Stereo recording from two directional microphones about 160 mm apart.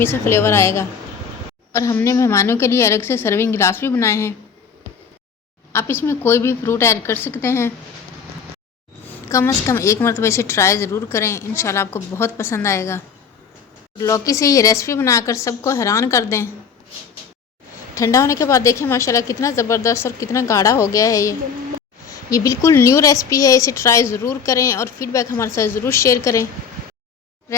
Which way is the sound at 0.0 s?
15° left (ahead or behind).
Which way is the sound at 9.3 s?
20° left (ahead or behind).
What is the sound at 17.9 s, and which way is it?
A woman's voice, 20° left (ahead or behind).